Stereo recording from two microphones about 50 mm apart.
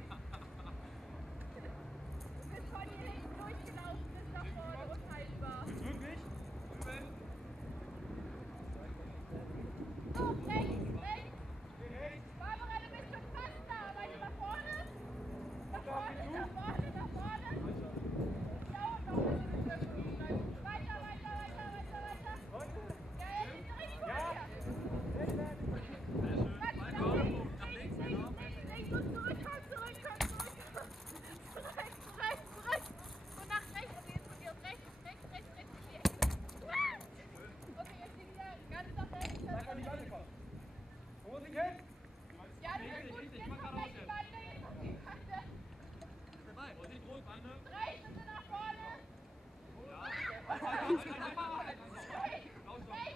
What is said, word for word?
Bis Conny hinten durchgelaufen ist nach vorne, unhaltbar. Wirklich? Oh, rechts, rechts! Barbara, du bist schon fast da. Weiter nach vorne. Nach vorne, nach vorne, nach vorne. Ja, und noch ein bisschen dürfen bleiben. Weiter, weiter, weiter, weiter, weiter. Ja, jetzt richtig gut her. Sehr schön. Nach links, links, links, links und zurück, komm zurück, komm zurück. Rechts, rechts, rechts. Und nach rechts, und jetzt von dir auf rechts, rechts, rechts, rechts, in die Ecke. Okay, jetzt wieder ganz nach rechts. Sag mal die Beine kommen. Wo muss ich hin? Ja, du bist gut, jetzt noch gleich die Beine, jetzt noch die Kante. Ist dabei, wo sind die Großbeine? Rechts und nach vorne. Ja, rechts, rechts, rechts.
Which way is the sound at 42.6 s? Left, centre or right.
Centre.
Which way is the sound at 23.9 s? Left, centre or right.
Centre.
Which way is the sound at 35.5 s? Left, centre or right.
Centre.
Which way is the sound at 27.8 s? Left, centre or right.
Centre.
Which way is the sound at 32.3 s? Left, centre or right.
Centre.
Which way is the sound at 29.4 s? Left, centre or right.
Centre.